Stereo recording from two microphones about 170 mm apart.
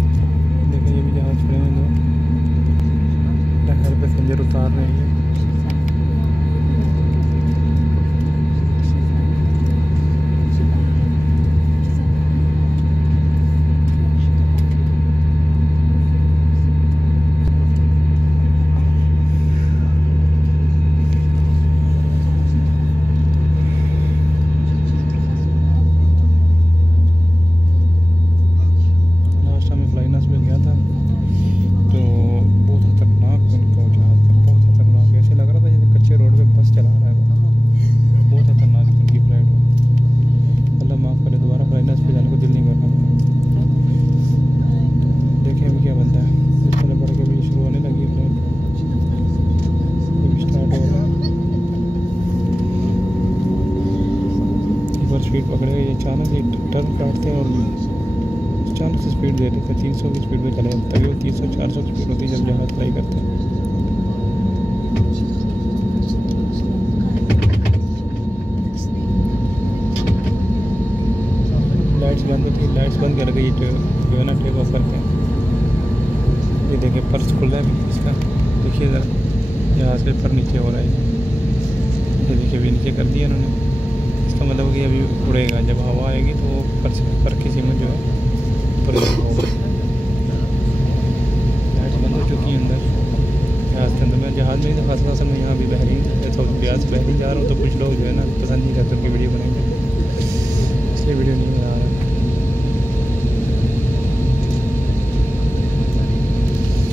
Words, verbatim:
देखें ये भी जहाज खड़े हैं दो, टहर पैसेंजर उतार रहे हैं। स्पीड पकड़े ये अचानक से टर्न काटते हैं और अचानक से स्पीड दे देते हैं, तीन सौ की स्पीड में चले जाते हैं। तभी वो तीन सौ चार सौ की स्पीड होती है जब जहाज फ्लाई करते हैं। लाइट्स बंद होती है, लाइट्स बंद करके ये जो है ना टेक ऑफ करते हैं। ये देखिए पर्स खुल रहा है इसका, देखिए ज़रा जहाज के पर नीचे हो रहा है। ये देखिए अभी नीचे कर दिया इन्होंने, इसका मतलब कि अभी उड़ेगा, जब हवा आएगी तो वो पर पर की सीमा जो है ऊपर होगा। लाइट्स बंद हो चुकी हैं अंदर जहाज़ के अंदर। मैं जहाज़ में ही खास खास में यहाँ अभी बहरीन सऊदी अरबिया से बहरीन जा रहा हूँ, तो कुछ लोग जो है ना पसंद नहीं करते उनकी वीडियो बनाएंगे, इसलिए वीडियो नहीं बना रहा।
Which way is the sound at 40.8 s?
20° right (ahead or behind).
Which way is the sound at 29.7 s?
20° right (ahead or behind).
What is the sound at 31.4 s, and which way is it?
Vehicle, 5° right (ahead or behind).